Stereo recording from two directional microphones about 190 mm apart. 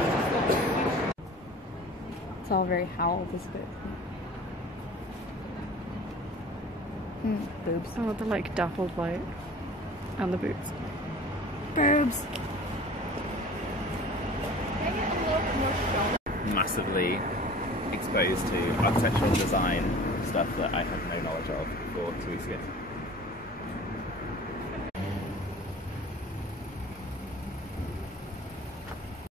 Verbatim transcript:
It's all very Howell this bit. Hmm. Boobs. Oh, the like dappled white. And the boots. Boobs! Massively exposed to architectural design stuff that I had no knowledge of before two weeks ago.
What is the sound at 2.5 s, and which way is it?
A woman's voice, 55° left (ahead or behind).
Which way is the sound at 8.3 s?
5° right (ahead or behind).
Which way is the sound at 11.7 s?
40° left (ahead or behind).